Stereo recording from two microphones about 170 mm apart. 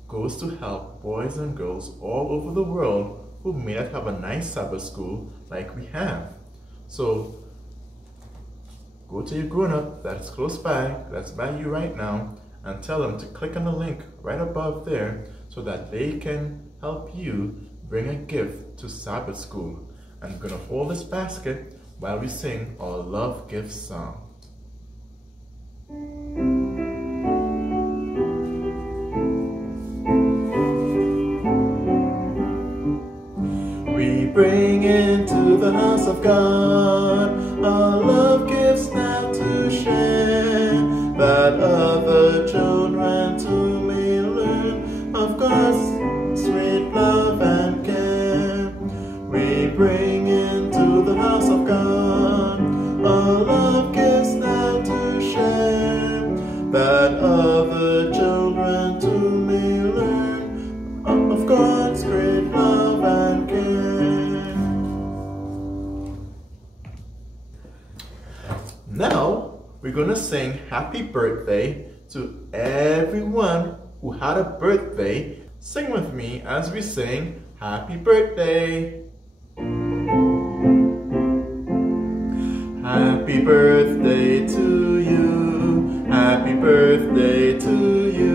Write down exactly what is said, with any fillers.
goes to help boys and girls all over the world who may not have a nice Sabbath school like we have. So go to your grown-up that's close by, that's by you right now, and tell them to click on the link right above there so that they can help you bring a gift to Sabbath school. I'm going to hold this basket while we sing our love gift song. We bring into the house of God our love gifts now to share, that other children too may learn of God's sweet love and care. We bring into the house of God our love gifts now to share, that other children too may learn of God's great love and care. Now, we're going to sing happy birthday to everyone who had a birthday. Sing with me as we sing happy birthday. Happy birthday to you. Happy birthday to you.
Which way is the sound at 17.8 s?
5° right (ahead or behind).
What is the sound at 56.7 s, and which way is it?
Mantra, 15° right (ahead or behind).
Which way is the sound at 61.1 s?
15° right (ahead or behind).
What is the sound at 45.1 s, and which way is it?
Music, 15° right (ahead or behind).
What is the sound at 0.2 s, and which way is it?
Speech, 5° right (ahead or behind).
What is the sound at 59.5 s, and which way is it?
Music, 15° right (ahead or behind).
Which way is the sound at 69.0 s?
5° right (ahead or behind).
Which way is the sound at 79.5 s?
5° left (ahead or behind).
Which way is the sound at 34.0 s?
10° right (ahead or behind).